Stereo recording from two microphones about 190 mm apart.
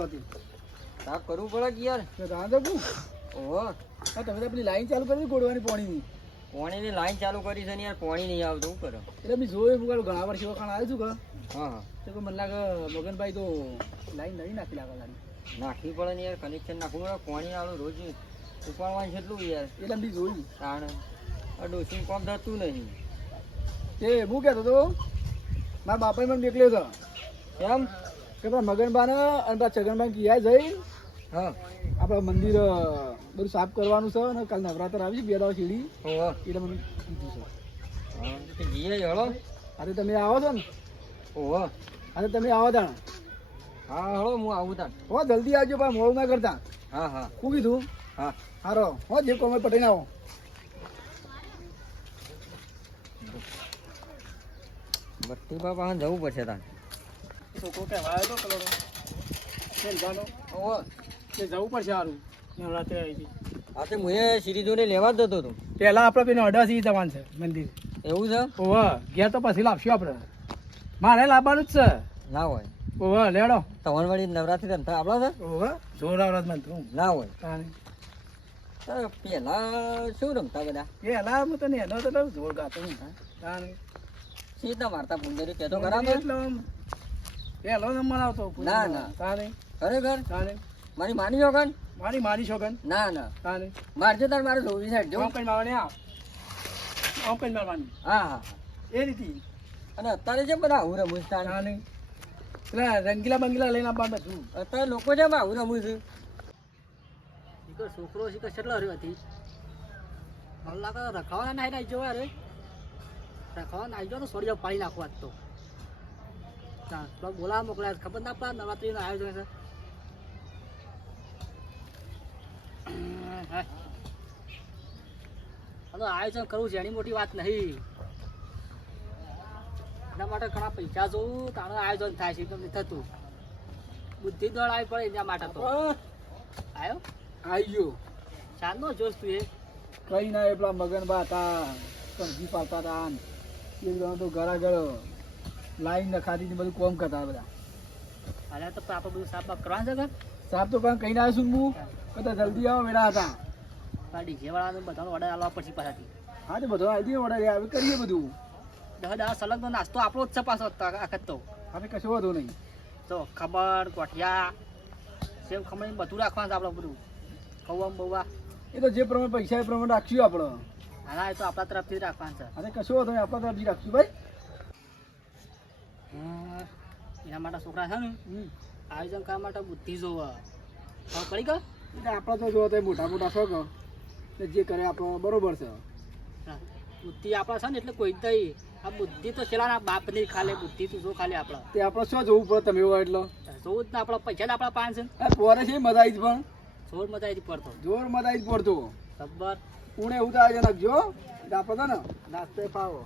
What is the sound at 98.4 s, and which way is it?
Speech, centre (ahead or behind).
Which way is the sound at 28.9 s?
20° left (ahead or behind).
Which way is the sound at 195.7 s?
Centre (ahead or behind).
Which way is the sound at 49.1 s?
25° left (ahead or behind).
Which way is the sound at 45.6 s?
5° left (ahead or behind).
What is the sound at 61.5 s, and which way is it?
Speech, 10° left (ahead or behind).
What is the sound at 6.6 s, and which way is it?
Speech, 5° left (ahead or behind).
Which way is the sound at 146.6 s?
25° left (ahead or behind).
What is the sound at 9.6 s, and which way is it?
Speech, 10° left (ahead or behind).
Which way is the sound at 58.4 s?
30° left (ahead or behind).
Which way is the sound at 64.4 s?
30° left (ahead or behind).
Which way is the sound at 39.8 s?
20° left (ahead or behind).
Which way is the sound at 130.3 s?
Centre (ahead or behind).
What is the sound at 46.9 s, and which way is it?
Speech, centre (ahead or behind).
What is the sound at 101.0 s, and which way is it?
Speech, centre (ahead or behind).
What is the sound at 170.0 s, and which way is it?
Speech, centre (ahead or behind).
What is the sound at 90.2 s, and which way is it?
Speech, 5° left (ahead or behind).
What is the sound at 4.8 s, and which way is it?
Speech, 20° left (ahead or behind).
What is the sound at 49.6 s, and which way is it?
Speech, 45° left (ahead or behind).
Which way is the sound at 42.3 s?
20° left (ahead or behind).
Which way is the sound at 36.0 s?
5° left (ahead or behind).